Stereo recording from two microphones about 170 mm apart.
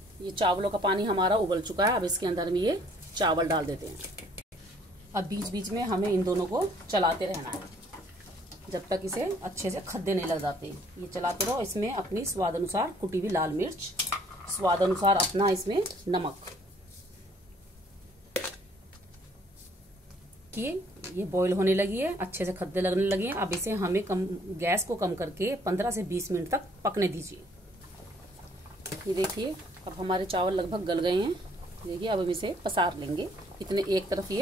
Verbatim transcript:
ये चावलों का पानी हमारा उबल चुका है। अब इसके अंदर में ये चावल डाल देते हैं। अब बीच बीच में हमें इन दोनों को चलाते रहना है जब तक इसे अच्छे से खद्दे नहीं लग जाते। ये चलाते रहो। इसमें अपनी स्वाद अनुसार कुटी हुई लाल मिर्च, स्वाद अनुसार अपना इसमें नमक। कि ये बॉईल होने लगी है, अच्छे से खद्दे लगने लगे हैं। अब इसे हमें कम गैस को कम करके पंद्रह से बीस मिनट तक पकने दीजिए। ये देखिए अब हमारे चावल लगभग गल गए हैं। देखिए अब हम इसे पसार लेंगे। इतने एक तरफ ये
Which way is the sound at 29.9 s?
30° right (ahead or behind).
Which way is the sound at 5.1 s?
25° right (ahead or behind).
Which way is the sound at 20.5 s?
15° right (ahead or behind).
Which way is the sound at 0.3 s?
30° right (ahead or behind).